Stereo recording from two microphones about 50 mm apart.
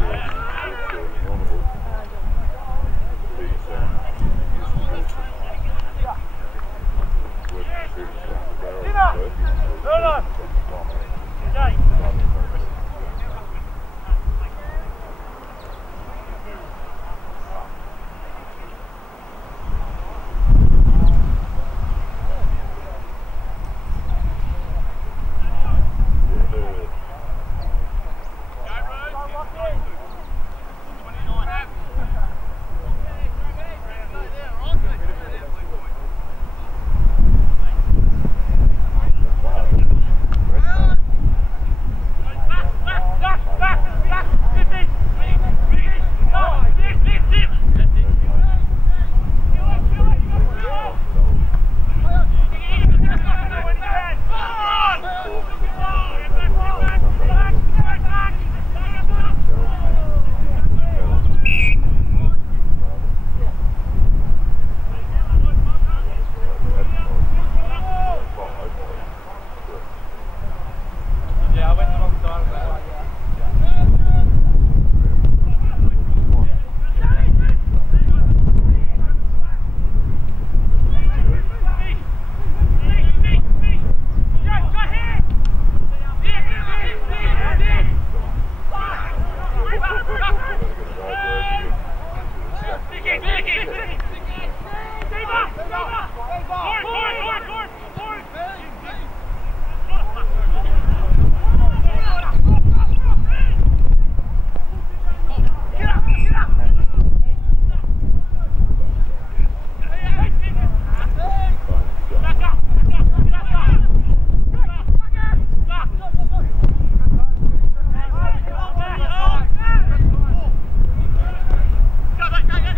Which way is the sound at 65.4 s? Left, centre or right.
Centre.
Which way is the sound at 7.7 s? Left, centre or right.
Left.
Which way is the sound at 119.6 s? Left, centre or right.
Left.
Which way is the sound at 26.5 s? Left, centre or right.
Left.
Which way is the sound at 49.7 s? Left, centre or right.
Centre.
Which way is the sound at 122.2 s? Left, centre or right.
Left.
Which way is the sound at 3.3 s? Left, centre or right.
Left.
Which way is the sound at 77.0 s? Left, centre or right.
Left.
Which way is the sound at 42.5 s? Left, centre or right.
Left.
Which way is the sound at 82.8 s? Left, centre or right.
Centre.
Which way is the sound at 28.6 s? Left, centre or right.
Centre.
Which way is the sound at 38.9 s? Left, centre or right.
Left.